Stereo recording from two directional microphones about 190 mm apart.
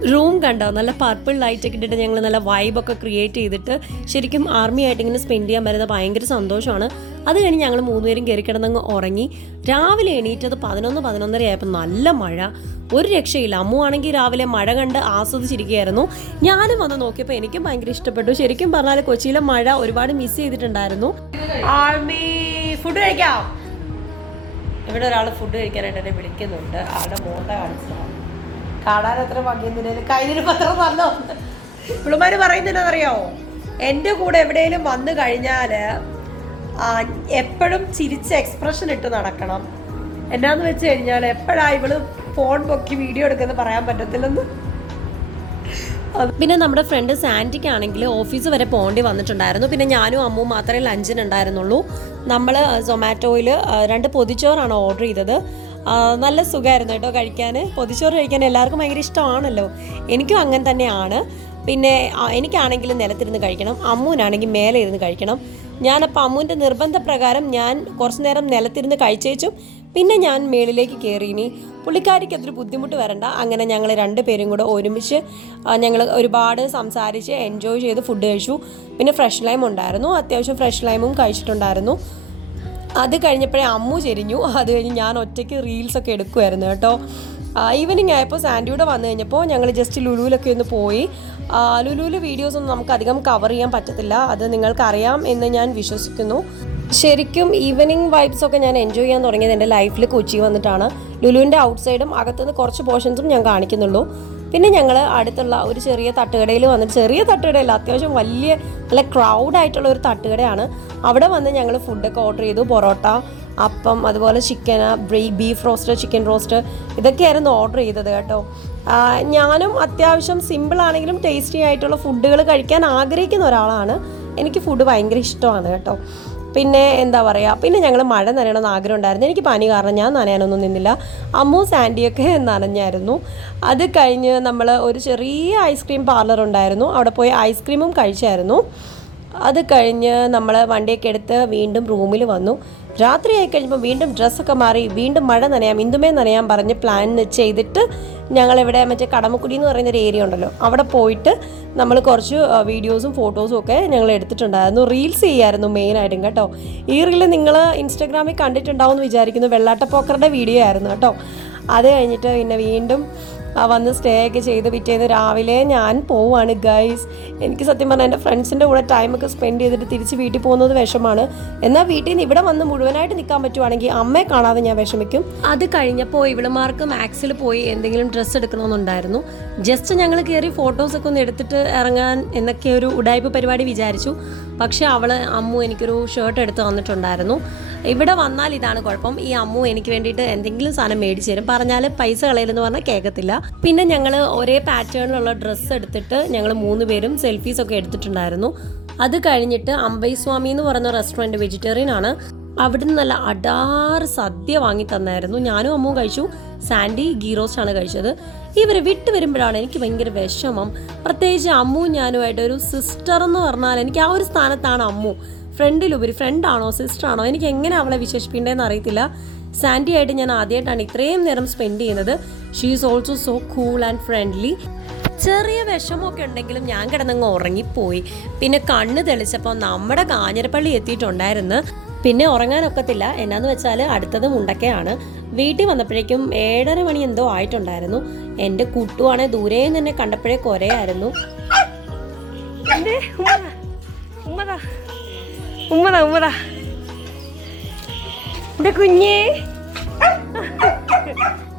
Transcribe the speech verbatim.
Room കണ്ടോ, നല്ല purple ലൈറ്റൊക്കെ ഇട്ടിട്ട് ഞങ്ങൾ നല്ല വൈബൊക്കെ ക്രിയേറ്റ് ചെയ്തിട്ട് ശരിക്കും ആർമി ആയിട്ട് ഇങ്ങനെ സ്പെൻഡ് ചെയ്യാൻ വരുന്നത് ഭയങ്കര സന്തോഷമാണ്. അത് കഴിഞ്ഞ് ഞങ്ങൾ മൂന്നുപേരും കയറി കിടന്നങ്ങ് ഉറങ്ങി. രാവിലെ എണീറ്റത് പതിനൊന്ന് പതിനൊന്നര ആയപ്പോൾ നല്ല മഴ, ഒരു രക്ഷയില്ല. അമ്മു ആണെങ്കിൽ രാവിലെ മഴ കണ്ട് ആസ്വദിച്ചിരിക്കുകയായിരുന്നു. ഞാനും വന്ന് നോക്കിയപ്പോൾ എനിക്കും ഭയങ്കര ഇഷ്ടപ്പെട്ടു. ശരിക്കും പറഞ്ഞാൽ കൊച്ചിയിലെ മഴ ഒരുപാട് മിസ് ചെയ്തിട്ടുണ്ടായിരുന്നു. ആർമി ഫുഡ് കഴിക്കാം. ഇവിടെ ഒരാൾ ഫുഡ് കഴിക്കാനായിട്ട് എന്നെ വിളിക്കുന്നുണ്ട്. ആളുടെ മോട്ട കാണിച്ചതാണ്, കാണാൻ എത്ര ഭംഗിയൊന്നുമില്ല, കയ്യിലൊരു പത്രം നല്ല ഉണ്ട്. പിള്ളമാര് പറയുന്നതെന്നറിയാമോ, എൻ്റെ കൂടെ എവിടെയെങ്കിലും വന്നു കഴിഞ്ഞാൽ എപ്പോഴും ചിരിച്ച് എക്സ്പ്രഷൻ ഇട്ട് നടക്കണം. എന്നാന്ന് വെച്ച് കഴിഞ്ഞാൽ എപ്പോഴാ ഇവള് ഫോൺ പൊക്കി വീഡിയോ എടുക്കുന്നത് പറയാൻ പറ്റത്തില്ലെന്ന്. പിന്നെ നമ്മുടെ ഫ്രണ്ട് സാൻഡിക്കാണെങ്കിൽ ഓഫീസ് വരെ പോകേണ്ടി വന്നിട്ടുണ്ടായിരുന്നു. പിന്നെ ഞാനും അമ്മും മാത്രമേ ലഞ്ചിനുണ്ടായിരുന്നുള്ളൂ. നമ്മൾ സൊമാറ്റോയിൽ രണ്ട് പൊതിച്ചോറാണ് ഓർഡർ ചെയ്തത്. നല്ല സുഖമായിരുന്നു കേട്ടോ കഴിക്കാൻ. പൊതിച്ചോറ് കഴിക്കാൻ എല്ലാവർക്കും ഭയങ്കര ഇഷ്ടമാണല്ലോ, എനിക്കും അങ്ങനെ തന്നെയാണ്. പിന്നെ എനിക്കാണെങ്കിലും നിലത്തിരുന്ന് കഴിക്കണം, അമ്മൂനാണെങ്കിൽ മേലെ ഇരുന്ന് കഴിക്കണം. ഞാനപ്പോൾ അമ്മുവിൻ്റെ നിർബന്ധപ്രകാരം ഞാൻ കുറച്ച് നേരം നിലത്തിരുന്ന് കഴിച്ചേച്ചും പിന്നെ ഞാൻ മേളിലേക്ക് കയറിയിനി. പുള്ളിക്കാരിക്ക് അതൊരു ബുദ്ധിമുട്ട് വരണ്ട. അങ്ങനെ ഞങ്ങൾ രണ്ടുപേരും കൂടെ ഒരുമിച്ച് ഞങ്ങൾ ഒരുപാട് സംസാരിച്ച് എൻജോയ് ചെയ്ത് ഫുഡ് കഴിച്ചു. പിന്നെ ഫ്രഷ് ലൈം ഉണ്ടായിരുന്നു, അത്യാവശ്യം ഫ്രഷ് ലൈമും കഴിച്ചിട്ടുണ്ടായിരുന്നു. അത് കഴിഞ്ഞപ്പോഴേ അമ്മു ചെരിഞ്ഞു. അത് കഴിഞ്ഞ് ഞാൻ ഒറ്റയ്ക്ക് റീൽസൊക്കെ എടുക്കുമായിരുന്നു കേട്ടോ. ഈവനിങ് ആയപ്പോൾ സാൻഡിയുടെ വന്നു കഴിഞ്ഞപ്പോൾ ഞങ്ങൾ ജസ്റ്റ് ലുലുവിലൊക്കെ ഒന്ന് പോയി. ലുലുവിൽ വീഡിയോസൊന്നും നമുക്ക് അധികം കവർ ചെയ്യാൻ പറ്റത്തില്ല, അത് നിങ്ങൾക്കറിയാം എന്ന് ഞാൻ വിശ്വസിക്കുന്നു. ശരിക്കും ഈവനിങ് വൈബ്സൊക്കെ ഞാൻ എൻജോയ് ചെയ്യാൻ തുടങ്ങിയത് എൻ്റെ ലൈഫിൽ കൊച്ചി വന്നിട്ടാണ്. ലുലുവിൻ്റെ ഔട്ട് സൈഡും അകത്തുനിന്ന് കുറച്ച് പോർഷൻസും ഞാൻ കാണിക്കുന്നുള്ളൂ. പിന്നെ ഞങ്ങൾ അടുത്തുള്ള ഒരു ചെറിയ തട്ടുകടയിൽ വന്നിട്ട്, ചെറിയ തട്ടുകടയല്ല, അത്യാവശ്യം വലിയ നല്ല ക്രൗഡായിട്ടുള്ള ഒരു തട്ടുകടയാണ്. അവിടെ വന്ന് ഞങ്ങൾ ഫുഡൊക്കെ ഓർഡർ ചെയ്തു. പൊറോട്ട, അപ്പം, അതുപോലെ chicken, beef roast, chicken roast, ഇതൊക്കെയായിരുന്നു ഓർഡർ ചെയ്തത് കേട്ടോ. ഞാനും അത്യാവശ്യം സിമ്പിളാണെങ്കിലും ടേസ്റ്റി ആയിട്ടുള്ള ഫുഡുകൾ കഴിക്കാൻ ആഗ്രഹിക്കുന്ന ഒരാളാണ്. എനിക്ക് ഫുഡ് ഭയങ്കര ഇഷ്ടമാണ് കേട്ടോ. പിന്നെ എന്താ പറയുക, പിന്നെ ഞങ്ങൾ മഴ നനയണമെന്ന് ആഗ്രഹം ഉണ്ടായിരുന്നു. എനിക്ക് പനി കാരണം ഞാൻ നനയാനൊന്നും നിന്നില്ല. അമ്മു സാൻഡിയൊക്കെ നനഞ്ഞായിരുന്നു. അത് കഴിഞ്ഞ് നമ്മൾ ഒരു ചെറിയ ഐസ്ക്രീം പാർലർ ഉണ്ടായിരുന്നു, അവിടെ പോയി ഐസ്ക്രീമും കഴിച്ചായിരുന്നു. അത് കഴിഞ്ഞ് നമ്മൾ വണ്ടിയൊക്കെ എടുത്ത് വീണ്ടും റൂമിൽ വന്നു. രാത്രി ആയി കഴിഞ്ഞപ്പോൾ വീണ്ടും ഡ്രസ്സൊക്കെ മാറി വീണ്ടും മഴ നനയാം, ഇന്ദുമേ നനയാൻ പറഞ്ഞ് പ്ലാൻ ചെയ്തിട്ട് ഞങ്ങളിവിടെ മറ്റേ കടമക്കുടി എന്ന് പറയുന്നൊരു ഏരിയ ഉണ്ടല്ലോ, അവിടെ പോയിട്ട് നമ്മൾ കുറച്ച് വീഡിയോസും ഫോട്ടോസും ഒക്കെ ഞങ്ങൾ എടുത്തിട്ടുണ്ടായിരുന്നു. റീൽസ് ചെയ്യായിരുന്നു മെയിനായിട്ടും കേട്ടോ. ഈ റീൽ നിങ്ങൾ ഇൻസ്റ്റാഗ്രാമിൽ കണ്ടിട്ടുണ്ടാവും എന്ന് വിചാരിക്കുന്നു. വെള്ളാട്ടപ്പോക്കറുടെ വീഡിയോ ആയിരുന്നു കേട്ടോ. അത് കഴിഞ്ഞിട്ട് പിന്നെ വീണ്ടും വന്ന് സ്റ്റേ ഒക്കെ ചെയ്ത് പിറ്റേന്ന് രാവിലെ ഞാൻ പോവുകയാണ് ഗൈസ്. എനിക്ക് സത്യം പറഞ്ഞാൽ എൻ്റെ ഫ്രണ്ട്സിൻ്റെ കൂടെ ടൈമൊക്കെ സ്പെൻഡ് ചെയ്തിട്ട് തിരിച്ച് വീട്ടിൽ പോകുന്നത് വിഷമാണ്. എന്നാൽ വീട്ടിൽ നിന്ന് ഇവിടെ വന്ന് മുഴുവനായിട്ട് നിൽക്കാൻ പറ്റുവാണെങ്കിൽ അമ്മയെ കാണാതെ ഞാൻ വിഷമിക്കും. അത് കഴിഞ്ഞപ്പോൾ ഇവിടെമാർക്ക് മാക്സിൽ പോയി എന്തെങ്കിലും ഡ്രസ്സ് എടുക്കണമെന്നുണ്ടായിരുന്നു. ജസ്റ്റ് ഞങ്ങൾ കയറി ഫോട്ടോസൊക്കെ ഒന്ന് എടുത്തിട്ട് ഇറങ്ങാൻ എന്നൊക്കെ ഒരു ഉടായ്പ പരിപാടി വിചാരിച്ചു. പക്ഷേ അവൾ അമ്മു എനിക്കൊരു ഷർട്ട് എടുത്ത് തന്നിട്ടുണ്ടായിരുന്നു. ഇവിടെ വന്നാൽ ഇതാണ് കുഴപ്പം, ഈ അമ്മു എനിക്ക് വേണ്ടിയിട്ട് എന്തെങ്കിലും സാധനം മേടിച്ച് തരും, പറഞ്ഞാൽ പൈസ കളയില്ലെന്ന് പറഞ്ഞാൽ കേൾക്കത്തില്ല. പിന്നെ ഞങ്ങൾ ഒരേ പാറ്റേണിലുള്ള ഡ്രസ്സ് എടുത്തിട്ട് ഞങ്ങൾ മൂന്ന് പേരും സെൽഫീസൊക്കെ എടുത്തിട്ടുണ്ടായിരുന്നു. അത് കഴിഞ്ഞിട്ട് അമ്പൈ സ്വാമി എന്ന് പറയുന്ന റെസ്റ്റോറൻറ്റ് വെജിറ്റേറിയൻ ആണ്. അവിടുന്ന് നല്ല അടാറ് സദ്യ വാങ്ങി തന്നായിരുന്നു. ഞാനും അമ്മുവും കഴിച്ചു. സാൻഡി ഗീ റോസ്റ്റ് ആണ് കഴിച്ചത്. ഇവർ വിട്ട് വരുമ്പോഴാണ് എനിക്ക് ഭയങ്കര വിഷമം. പ്രത്യേകിച്ച് അമ്മുവും ഞാനുമായിട്ട് ഒരു സിസ്റ്റർ എന്ന് പറഞ്ഞാൽ എനിക്ക് ആ ഒരു സ്ഥാനത്താണ് അമ്മു. ഫ്രണ്ടിലുപരി ഫ്രണ്ടാണോ സിസ്റ്ററാണോ എനിക്ക് എങ്ങനെ അവളെ വിശേഷിപ്പിക്കേണ്ടതെന്ന് അറിയത്തില്ല. സാൻഡി ആയിട്ട് ഞാൻ ആദ്യമായിട്ടാണ് ഇത്രയും നേരം സ്പെൻഡ് ചെയ്യുന്നത്. She is also so cool and friendly. ചെറിയ വിഷമമൊക്കെ ഉണ്ടെങ്കിലും ഞാൻ കിടന്നങ്ങ് ഉറങ്ങിപ്പോയി. പിന്നെ കണ്ണ് തെളിച്ചപ്പോൾ നമ്മുടെ കാഞ്ഞിരപ്പള്ളി എത്തിയിട്ടുണ്ടായിരുന്നു. പിന്നെ ഉറങ്ങാനൊക്കത്തില്ല. എന്നാന്ന് വെച്ചാൽ അടുത്തത് മുണ്ടക്കയാണ്. വീട്ടിൽ വന്നപ്പോഴേക്കും ഏഴര മണി എന്തോ ആയിട്ടുണ്ടായിരുന്നു. എൻ്റെ കുട്ടുവാണെ ദൂരെ തന്നെ കണ്ടപ്പോഴേ കൊരയായിരുന്നു. ഉമ്മതാ ഉമ്മതാ ഉമ്മതാ എൻ്റെ കുഞ്ഞേ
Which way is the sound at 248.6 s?
5° left (ahead or behind).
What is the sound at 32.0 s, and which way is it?
A woman's voice, 5° left (ahead or behind).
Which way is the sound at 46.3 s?
35° right (ahead or behind).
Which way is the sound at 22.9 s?
5° left (ahead or behind).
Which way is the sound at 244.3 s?
Centre (ahead or behind).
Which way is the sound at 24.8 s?
Centre (ahead or behind).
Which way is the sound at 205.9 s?
35° right (ahead or behind).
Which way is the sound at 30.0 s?
5° left (ahead or behind).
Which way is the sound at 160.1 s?
35° right (ahead or behind).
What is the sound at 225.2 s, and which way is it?
A woman's voice, 50° right (ahead or behind).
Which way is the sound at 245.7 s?
5° left (ahead or behind).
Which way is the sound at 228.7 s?
40° right (ahead or behind).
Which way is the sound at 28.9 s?
Centre (ahead or behind).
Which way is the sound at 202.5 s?
35° right (ahead or behind).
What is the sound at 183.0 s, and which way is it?
A woman's voice, 35° right (ahead or behind).